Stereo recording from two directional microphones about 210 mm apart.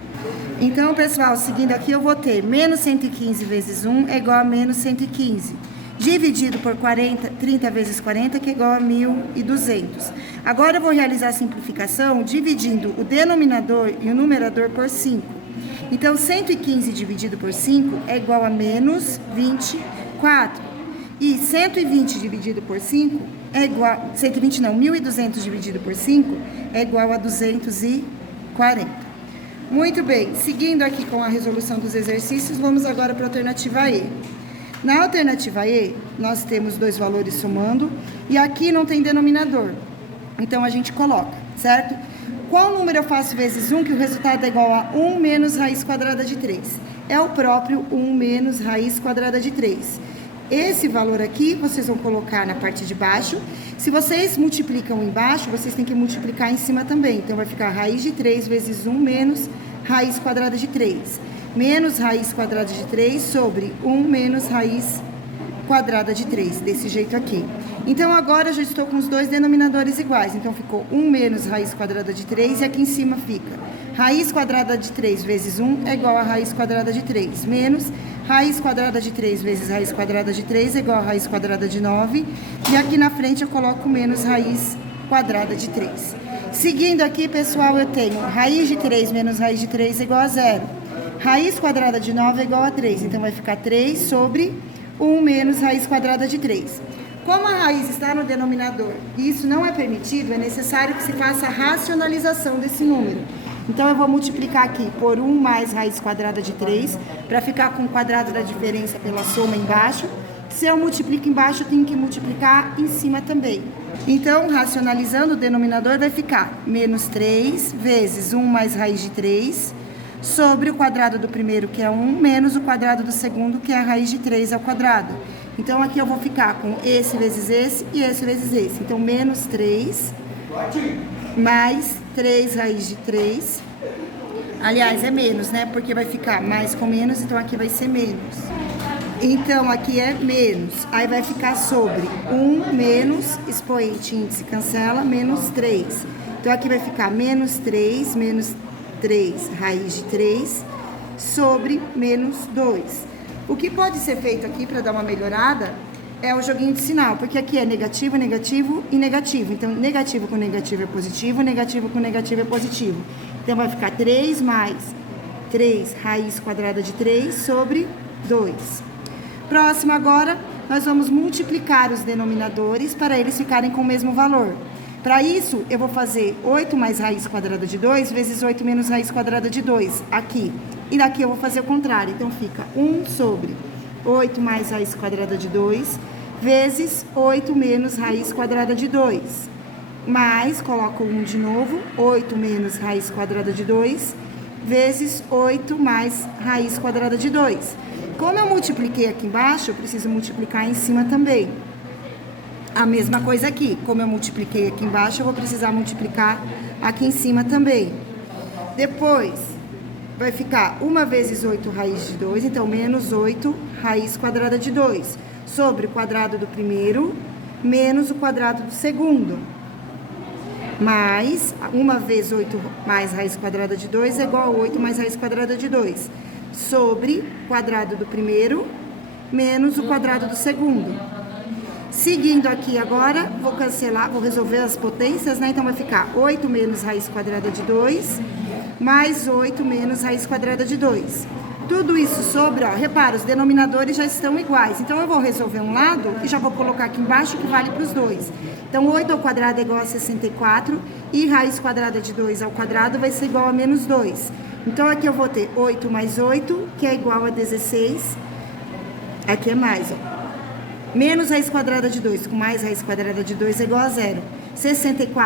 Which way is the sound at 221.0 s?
40° right (ahead or behind).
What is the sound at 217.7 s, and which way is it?
A woman's voice, 40° right (ahead or behind).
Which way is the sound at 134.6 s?
50° right (ahead or behind).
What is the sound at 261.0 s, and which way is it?
A woman's voice, 40° right (ahead or behind).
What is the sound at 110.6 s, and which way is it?
A woman's voice, 35° right (ahead or behind).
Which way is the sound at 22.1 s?
45° right (ahead or behind).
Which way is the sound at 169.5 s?
45° right (ahead or behind).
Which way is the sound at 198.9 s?
45° right (ahead or behind).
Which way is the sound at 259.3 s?
40° right (ahead or behind).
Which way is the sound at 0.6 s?
50° right (ahead or behind).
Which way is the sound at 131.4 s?
45° right (ahead or behind).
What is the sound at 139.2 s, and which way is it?
A woman's voice, 45° right (ahead or behind).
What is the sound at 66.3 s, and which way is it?
A man's voice, 45° right (ahead or behind).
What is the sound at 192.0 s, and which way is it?
A woman's voice, 40° right (ahead or behind).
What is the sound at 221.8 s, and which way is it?
A woman's voice, 40° right (ahead or behind).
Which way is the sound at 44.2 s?
40° right (ahead or behind).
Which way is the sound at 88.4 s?
40° right (ahead or behind).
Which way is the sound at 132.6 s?
45° right (ahead or behind).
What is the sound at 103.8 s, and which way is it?
A woman's voice, 35° right (ahead or behind).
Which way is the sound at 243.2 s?
45° right (ahead or behind).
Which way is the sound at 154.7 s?
45° right (ahead or behind).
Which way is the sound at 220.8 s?
45° right (ahead or behind).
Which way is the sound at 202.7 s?
40° right (ahead or behind).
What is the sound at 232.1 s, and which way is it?
A woman's voice, 45° right (ahead or behind).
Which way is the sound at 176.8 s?
40° right (ahead or behind).